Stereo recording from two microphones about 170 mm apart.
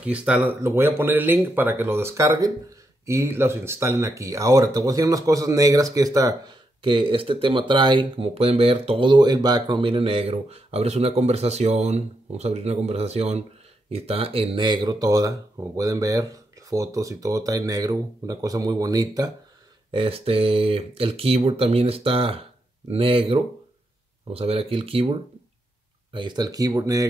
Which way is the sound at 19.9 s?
35° right (ahead or behind).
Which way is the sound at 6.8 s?
30° right (ahead or behind).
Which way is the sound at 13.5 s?
35° right (ahead or behind).